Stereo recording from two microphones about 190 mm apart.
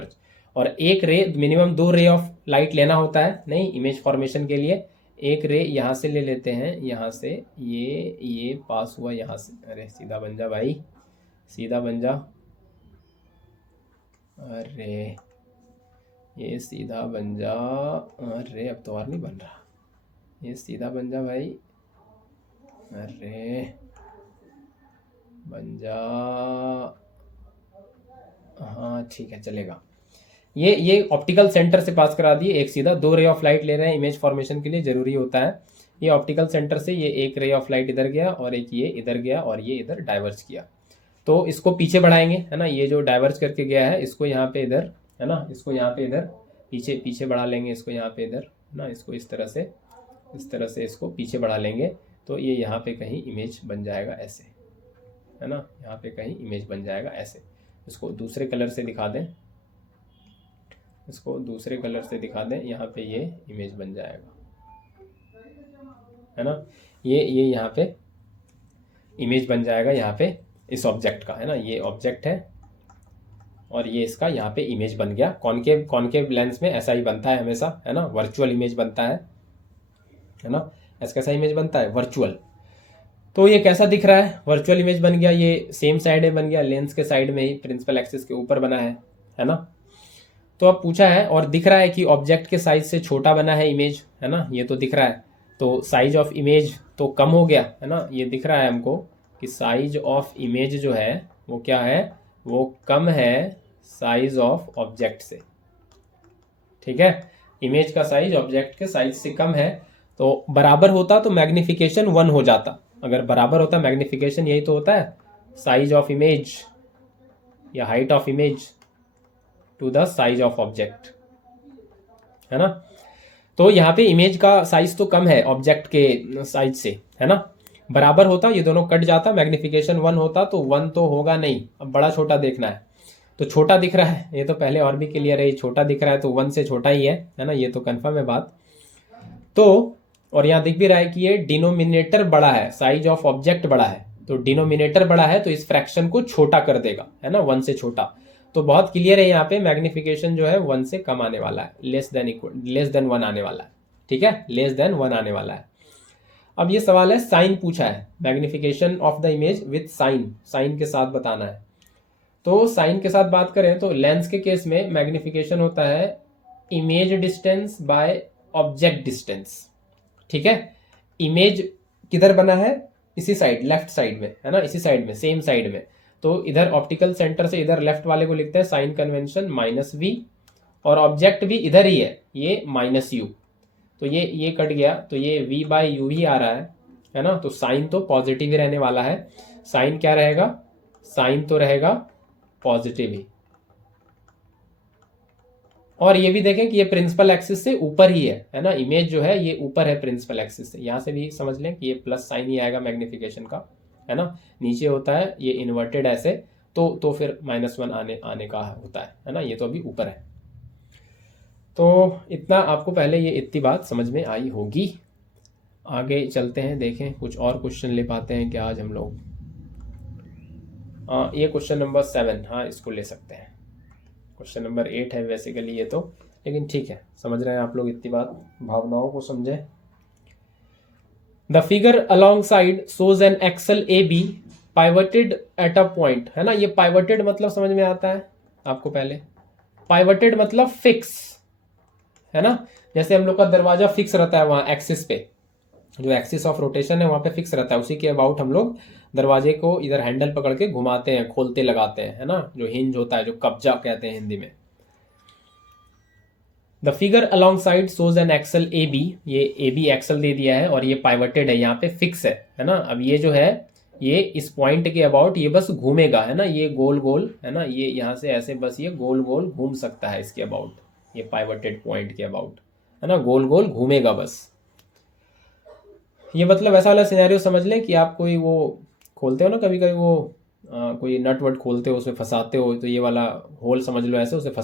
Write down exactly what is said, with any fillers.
और एक रे, मिनिमम दो रे ऑफ लाइट लेना होता है नहीं इमेज फॉर्मेशन के लिए। एक रे यहाँ से ले लेते हैं, यहाँ से ये ये पास हुआ यहाँ से, अरे सीधा बन जा भाई, सीधा बन जा, अरे ये सीधा बन जा, अरे अब तो और नहीं बन रहा, ये सीधा बन जा भाई, अरे बन जा, हाँ ठीक है चलेगा। ये ये ऑप्टिकल सेंटर से पास करा दिए, एक सीधा, दो रे ऑफ लाइट ले रहे हैं इमेज फॉर्मेशन के लिए, जरूरी होता है। ये ऑप्टिकल सेंटर से ये एक रे ऑफ लाइट इधर गया और एक ये इधर गया और ये इधर डाइवर्ज किया, तो इसको पीछे बढ़ाएंगे है ना, ये जो डाइवर्ज करके गया है इसको यहाँ पे इधर है ना, इसको यहाँ पे इधर पीछे पीछे बढ़ा लेंगे, इसको यहाँ पे इधर ना, इसको इस तरह से इस तरह से इसको पीछे बढ़ा लेंगे, तो ये यहाँ पे कहीं इमेज बन जाएगा ऐसे है ना, यहाँ पे कहीं इमेज बन जाएगा ऐसे। इसको दूसरे कलर से दिखा दें, इसको दूसरे कलर से दिखा दें, यहाँ पे ये इमेज बन जाएगा है ना, ये ये यहाँ पे इमेज बन जाएगा यहाँ पे इस ऑब्जेक्ट का है ना, ये ऑब्जेक्ट है और ये इसका यहाँ पे इमेज बन गया। कॉनकेव कॉनकेव लेंस में ऐसा ही बनता है हमेशा है ना, वर्चुअल इमेज बनता है है ना, ऐसा कैसा इमेज बनता है वर्चुअल। तो ये कैसा दिख रहा है, वर्चुअल इमेज बन गया, ये सेम साइड में बन गया, लेंस के साइड में ही प्रिंसिपल एक्सिस के ऊपर बना है है ना। तो अब पूछा है और दिख रहा है कि ऑब्जेक्ट के साइज से छोटा बना है इमेज है ना, ये तो दिख रहा है, तो साइज ऑफ इमेज तो कम हो गया है ना, ये दिख रहा है हमको कि साइज ऑफ इमेज जो है वो क्या है, वो कम है साइज ऑफ ऑब्जेक्ट से, ठीक है, इमेज का साइज ऑब्जेक्ट के साइज से कम है। तो बराबर होता तो मैग्निफिकेशन वन हो जाता, अगर बराबर होता मैग्निफिकेशन यही तो होता है, साइज ऑफ इमेज या height of image to the size of object है ना। तो यहाँ पे इमेज का साइज तो कम है ऑब्जेक्ट के साइज से है ना, बराबर होता ये दोनों कट जाता, मैग्निफिकेशन वन होता तो वन तो होगा नहीं, अब बड़ा छोटा देखना है, तो छोटा दिख रहा है, ये तो पहले और भी क्लियर है, ये छोटा दिख रहा है तो वन से छोटा ही है है ना, ये तो कंफर्म है बात। तो और यहाँ दिख भी रहा है कि ये डिनोमिनेटर बड़ा है, साइज ऑफ ऑब्जेक्ट बड़ा है, तो डिनोमिनेटर बड़ा है तो इस फ्रैक्शन को छोटा कर देगा है ना, वन से छोटा। तो बहुत क्लियर है यहाँ पे मैग्निफिकेशन जो है वन से कम आने वाला है, less than equal less than one आने वाला है, ठीक है, लेस देन वन आने वाला है। अब ये सवाल है, साइन पूछा है, magnification of the image with sign, sign के साथ बताना है। तो साइन के साथ बात करें तो लेंस के केस में मैग्निफिकेशन होता है image distance by object distance, ठीक है। इमेज किधर बना है, इसी साइड, लेफ्ट साइड में है ना, इसी साइड में, सेम साइड में, तो इधर ऑप्टिकल सेंटर से इधर लेफ्ट वाले को लिखते हैं साइन कन्वेंशन माइनस वी, और ऑब्जेक्ट भी इधर ही है, ये माइनस यू, तो ये ये कट गया, तो ये v बाई यू ही आ रहा है है ना, तो साइन तो पॉजिटिव ही रहने वाला है। साइन क्या रहेगा, साइन तो रहेगा पॉजिटिव ही, और ये भी देखें कि ये प्रिंसिपल एक्सिस से ऊपर ही है है ना, इमेज जो है ये ऊपर है प्रिंसिपल एक्सिस से, यहाँ से भी समझ लें कि ये प्लस साइन ही आएगा मैग्निफिकेशन का है ना, नीचे होता है ये इन्वर्टेड ऐसे, तो तो फिर माइनस वन आने आने का होता है है ना, ये तो अभी ऊपर है। तो इतना आपको पहले ये इतनी बात समझ में आई होगी। आगे चलते हैं, देखें कुछ और क्वेश्चन ले पाते हैं क्या आज हम लोग। हाँ, ये क्वेश्चन नंबर सेवन, हाँ इसको ले सकते हैं, क्वेश्चन नंबर एट है बेसिकली ये तो, लेकिन ठीक है, समझ रहे हैं आप लोग इतनी बात, भावनाओं को समझें। The figure along side shows N axle A B पाइवटेड at a point है ना, ये पाइवटेड मतलब समझ में आता है आपको पहले, पाइवटेड मतलब फिक्स है ना, जैसे हम लोग का दरवाजा फिक्स रहता है वहां एक्सिस पे, जो एक्सिस ऑफ रोटेशन है वहां पे फिक्स रहता है, उसी के अबाउट हम लोग दरवाजे को इधर हैंडल पकड़ के घुमाते हैं, खोलते लगाते हैं है ना, जो हिंज होता है, जो कब्जा कहते हैं हिंदी में। The figure along side shows N axle A B, ये ए बी एक्सल दे दिया है और ये पाइवटेड है, यहाँ पे फिक्स है है ना। अब ये जो है ये इस पॉइंट के अबाउट ये बस घूमेगा है ना, ये गोल गोल है ना, ये यहाँ से ऐसे बस ये गोल गोल घूम सकता है इसके अबाउट, ये पाइवटेड पॉइंट के अबाउट है ना, गोल गोल घूमेगा बस। ये मतलब ऐसा वाला सिनेरियो समझ लें कि आप कोई वो खोलते हो ना कभी कभी वो आ, कोई नट वट खोलते हो उसमें फंसाते हो, तो ये वाला होल समझ लो ऐसे, उसे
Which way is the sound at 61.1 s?
45° left (ahead or behind).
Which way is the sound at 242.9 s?
40° left (ahead or behind).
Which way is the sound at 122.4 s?
40° left (ahead or behind).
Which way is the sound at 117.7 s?
45° left (ahead or behind).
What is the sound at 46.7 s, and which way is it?
Speech, 45° left (ahead or behind).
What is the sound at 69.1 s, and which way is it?
Speech, 45° left (ahead or behind).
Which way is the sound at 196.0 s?
40° left (ahead or behind).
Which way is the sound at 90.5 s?
40° left (ahead or behind).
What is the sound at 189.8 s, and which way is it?
Speech, 35° left (ahead or behind).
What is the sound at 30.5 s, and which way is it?
Speech, 35° left (ahead or behind).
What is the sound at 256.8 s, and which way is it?
Speech, 40° left (ahead or behind).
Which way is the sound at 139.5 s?
40° left (ahead or behind).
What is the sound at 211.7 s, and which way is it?
Speech, 40° left (ahead or behind).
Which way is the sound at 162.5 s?
40° left (ahead or behind).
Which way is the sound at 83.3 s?
40° left (ahead or behind).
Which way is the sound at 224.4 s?
45° left (ahead or behind).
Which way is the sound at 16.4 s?
40° left (ahead or behind).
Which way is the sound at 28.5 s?
40° left (ahead or behind).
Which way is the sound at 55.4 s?
45° left (ahead or behind).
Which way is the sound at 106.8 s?
40° left (ahead or behind).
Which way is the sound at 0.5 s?
40° left (ahead or behind).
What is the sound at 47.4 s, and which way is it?
Speech, 45° left (ahead or behind).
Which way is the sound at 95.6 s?
40° left (ahead or behind).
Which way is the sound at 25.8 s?
40° left (ahead or behind).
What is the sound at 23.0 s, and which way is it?
Speech, 40° left (ahead or behind).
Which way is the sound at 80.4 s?
35° left (ahead or behind).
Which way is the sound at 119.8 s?
45° left (ahead or behind).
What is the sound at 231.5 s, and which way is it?
Speech, 35° left (ahead or behind).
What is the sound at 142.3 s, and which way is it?
Speech, 40° left (ahead or behind).